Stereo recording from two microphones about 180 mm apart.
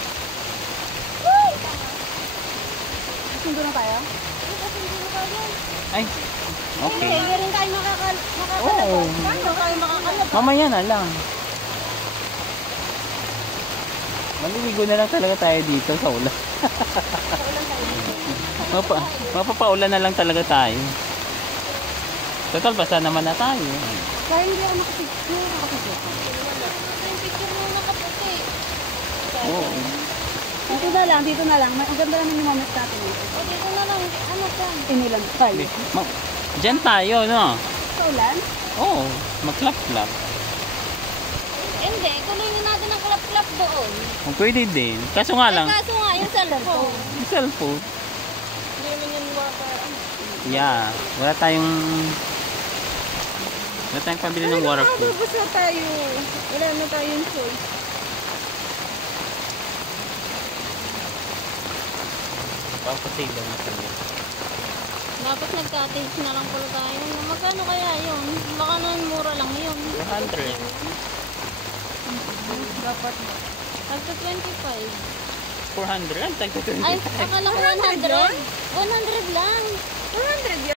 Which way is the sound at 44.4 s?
15° left (ahead or behind).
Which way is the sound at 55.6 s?
50° right (ahead or behind).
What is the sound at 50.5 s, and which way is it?
Speech, 10° left (ahead or behind).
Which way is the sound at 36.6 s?
5° left (ahead or behind).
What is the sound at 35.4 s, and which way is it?
Speech, 50° right (ahead or behind).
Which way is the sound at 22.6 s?
5° left (ahead or behind).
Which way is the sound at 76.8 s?
35° right (ahead or behind).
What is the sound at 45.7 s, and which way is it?
Speech, 40° right (ahead or behind).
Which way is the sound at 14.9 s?
15° left (ahead or behind).